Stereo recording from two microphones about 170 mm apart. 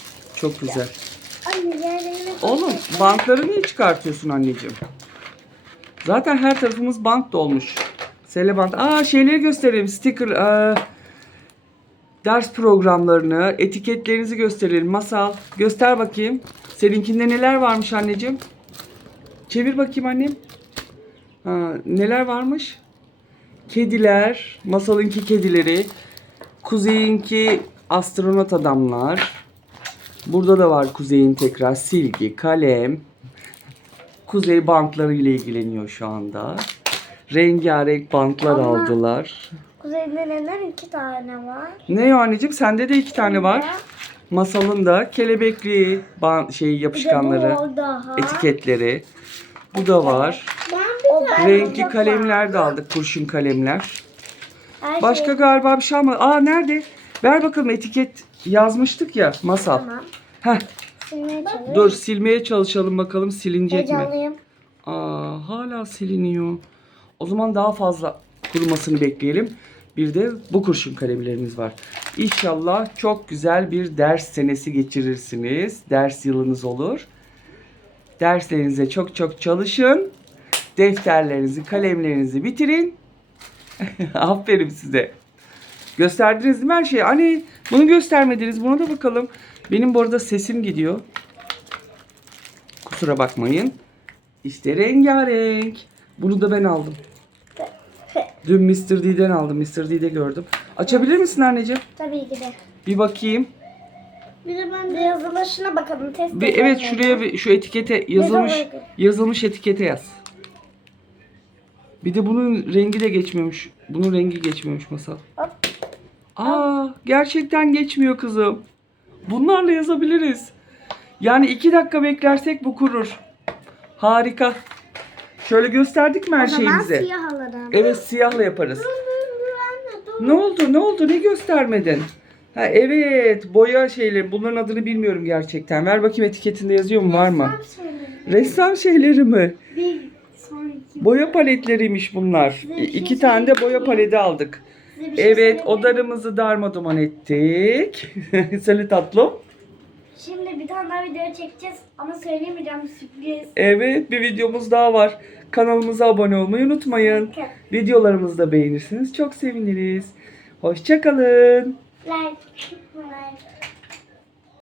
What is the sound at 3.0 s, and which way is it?
Speech, 5° left (ahead or behind).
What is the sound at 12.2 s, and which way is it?
Speech, 10° left (ahead or behind).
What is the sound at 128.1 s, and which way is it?
Speech, 10° left (ahead or behind).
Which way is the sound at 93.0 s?
5° left (ahead or behind).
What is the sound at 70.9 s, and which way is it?
Speech, 15° left (ahead or behind).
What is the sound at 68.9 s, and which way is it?
Speech, 10° left (ahead or behind).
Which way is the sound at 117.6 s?
5° right (ahead or behind).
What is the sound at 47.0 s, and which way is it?
Speech, 10° left (ahead or behind).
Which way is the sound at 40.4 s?
20° right (ahead or behind).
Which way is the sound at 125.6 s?
10° left (ahead or behind).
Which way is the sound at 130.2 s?
Centre (ahead or behind).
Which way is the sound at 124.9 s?
20° left (ahead or behind).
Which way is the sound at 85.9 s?
10° left (ahead or behind).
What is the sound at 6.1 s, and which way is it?
Speech, centre (ahead or behind).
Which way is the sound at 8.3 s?
10° left (ahead or behind).